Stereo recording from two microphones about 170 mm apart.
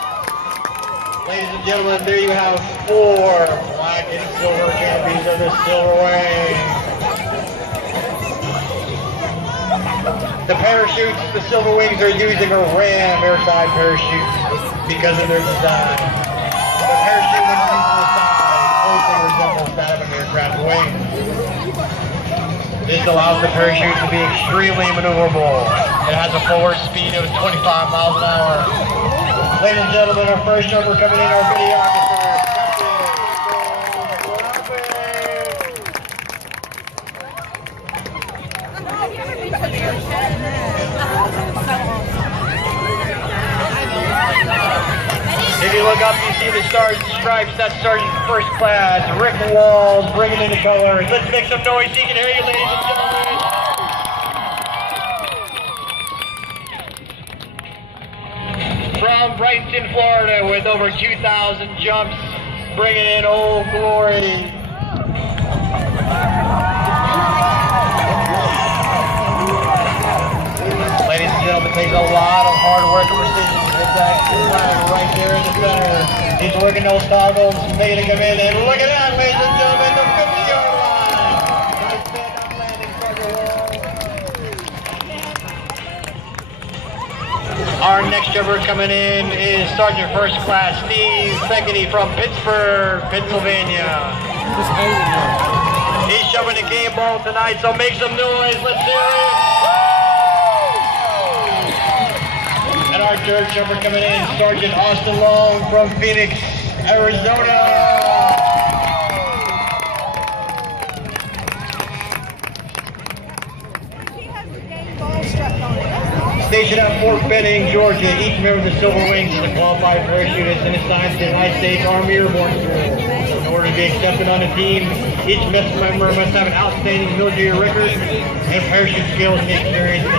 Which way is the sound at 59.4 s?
65° right (ahead or behind).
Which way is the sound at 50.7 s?
50° left (ahead or behind).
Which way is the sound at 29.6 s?
40° left (ahead or behind).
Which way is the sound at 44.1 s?
5° right (ahead or behind).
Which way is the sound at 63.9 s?
30° right (ahead or behind).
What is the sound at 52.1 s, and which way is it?
Speech, 50° right (ahead or behind).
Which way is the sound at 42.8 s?
10° left (ahead or behind).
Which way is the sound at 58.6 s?
70° right (ahead or behind).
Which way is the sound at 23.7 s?
5° right (ahead or behind).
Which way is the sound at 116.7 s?
50° left (ahead or behind).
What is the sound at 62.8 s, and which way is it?
Music, 45° right (ahead or behind).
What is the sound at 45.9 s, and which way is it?
Speech, centre (ahead or behind).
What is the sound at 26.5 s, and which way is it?
Speech, 5° left (ahead or behind).